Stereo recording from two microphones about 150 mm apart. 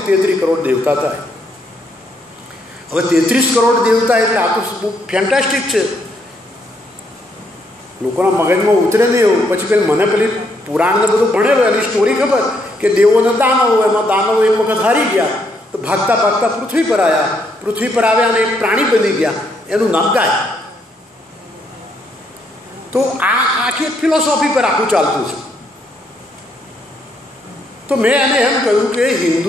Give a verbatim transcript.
તેત્રીસ કરોડ દેવતા થાય. હવે તેત્રીસ કરોડ દેવતા એટલે આ તો બહુ ફેન્ટાસ્ટિક છે, લોકોના મગજમાં ઉતરે નહીં એવું. પછી કંઈ મને પેલી પુરાણને બધું ભણેલું, એની સ્ટોરી ખબર કે દેવોને દાનવો, એમાં દાનવો એક વખત હારી ગયા તો ભાગતા ભાગતા પૃથ્વી પર આવ્યા, પૃથ્વી પર આવ્યા અને એક પ્રાણી બની ગયા, એનું નામ ગાય. તો આ આખી ફિલોસોફી પર આખું ચાલતું છે. તો મેં એને એમ કહ્યું કે હિન્દુ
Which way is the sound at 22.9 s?
5° right (ahead or behind).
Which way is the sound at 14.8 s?
10° right (ahead or behind).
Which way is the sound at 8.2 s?
15° right (ahead or behind).